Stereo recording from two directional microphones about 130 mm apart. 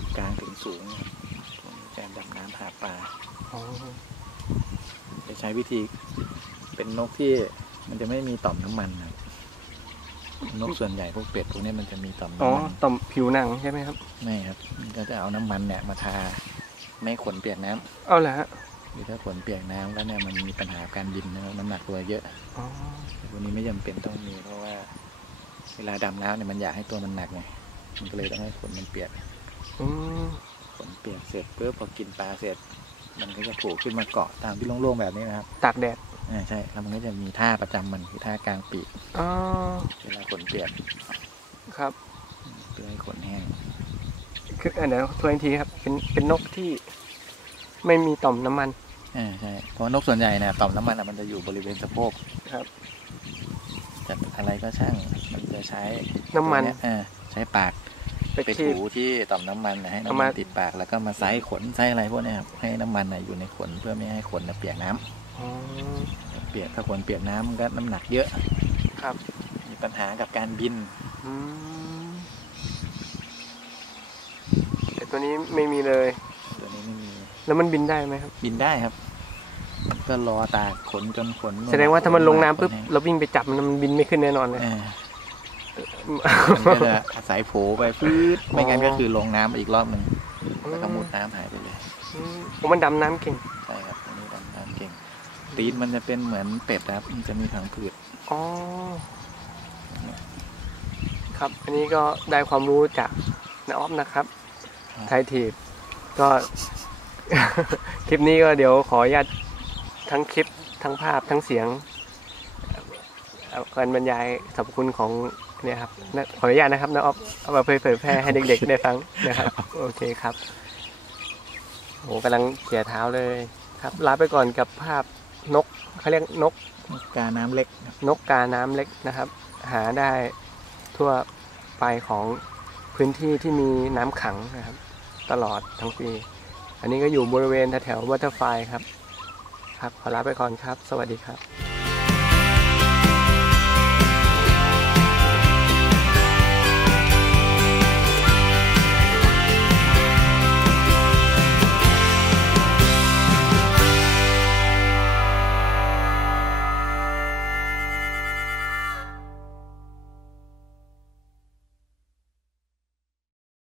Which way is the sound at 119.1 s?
45° right (ahead or behind).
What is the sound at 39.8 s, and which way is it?
Speech, 20° right (ahead or behind).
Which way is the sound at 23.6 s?
45° right (ahead or behind).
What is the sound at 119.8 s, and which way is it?
Speech, centre (ahead or behind).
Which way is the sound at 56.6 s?
40° right (ahead or behind).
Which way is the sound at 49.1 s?
40° right (ahead or behind).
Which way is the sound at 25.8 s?
40° right (ahead or behind).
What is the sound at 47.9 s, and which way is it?
Speech, 5° right (ahead or behind).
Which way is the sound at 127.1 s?
35° right (ahead or behind).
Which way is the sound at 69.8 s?
45° right (ahead or behind).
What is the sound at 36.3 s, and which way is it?
Speech, 40° right (ahead or behind).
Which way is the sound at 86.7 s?
40° right (ahead or behind).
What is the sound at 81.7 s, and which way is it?
Speech, centre (ahead or behind).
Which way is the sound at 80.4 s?
45° right (ahead or behind).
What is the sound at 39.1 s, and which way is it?
Speech, 10° right (ahead or behind).